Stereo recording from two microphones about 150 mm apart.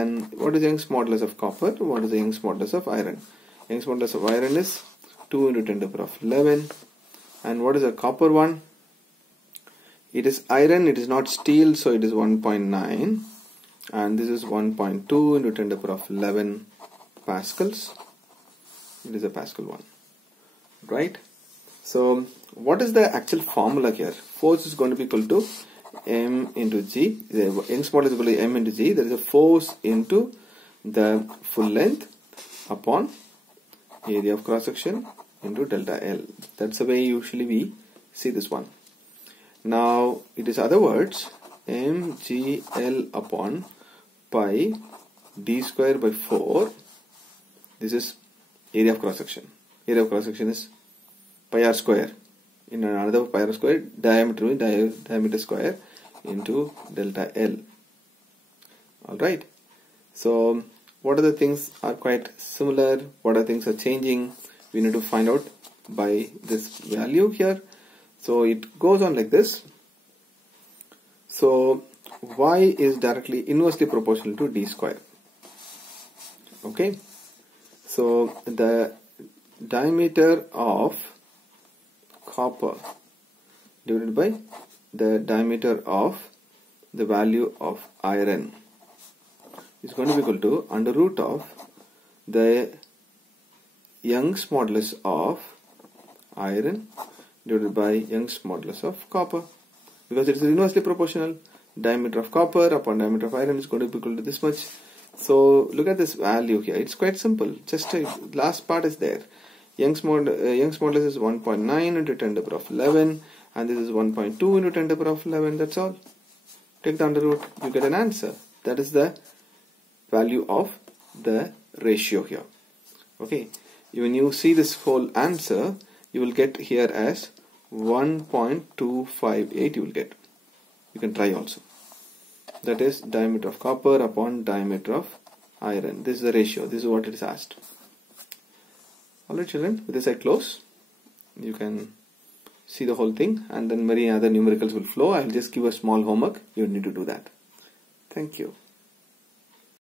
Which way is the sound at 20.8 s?
5° left (ahead or behind).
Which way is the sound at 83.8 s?
10° right (ahead or behind).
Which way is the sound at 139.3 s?
10° right (ahead or behind).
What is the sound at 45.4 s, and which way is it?
Speech, 10° right (ahead or behind).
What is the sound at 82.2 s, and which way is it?
Speech, 10° right (ahead or behind).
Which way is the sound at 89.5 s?
10° right (ahead or behind).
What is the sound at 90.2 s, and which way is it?
Speech, 10° right (ahead or behind).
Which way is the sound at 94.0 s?
10° right (ahead or behind).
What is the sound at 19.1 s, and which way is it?
Speech, 5° right (ahead or behind).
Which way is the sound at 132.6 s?
5° right (ahead or behind).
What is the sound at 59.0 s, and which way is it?
Speech, 10° right (ahead or behind).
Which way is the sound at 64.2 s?
10° right (ahead or behind).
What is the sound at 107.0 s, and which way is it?
Speech, 5° right (ahead or behind).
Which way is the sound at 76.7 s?
10° right (ahead or behind).